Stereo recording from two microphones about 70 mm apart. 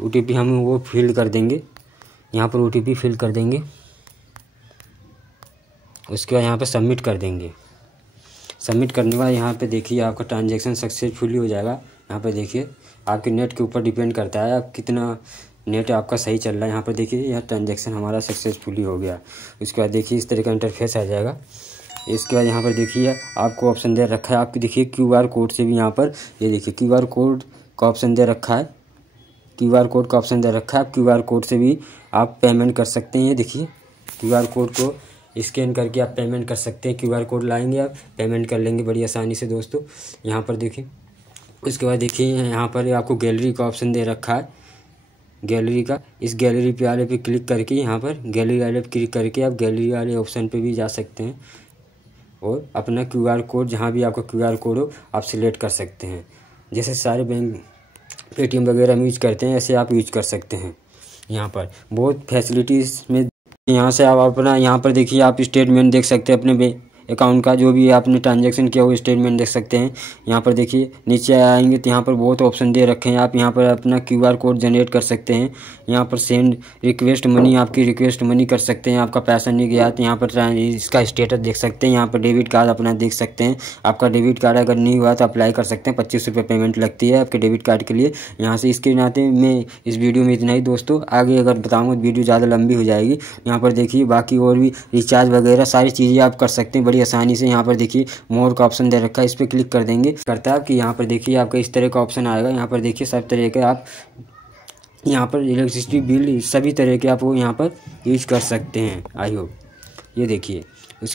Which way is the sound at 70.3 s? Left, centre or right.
Right.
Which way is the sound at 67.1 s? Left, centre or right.
Centre.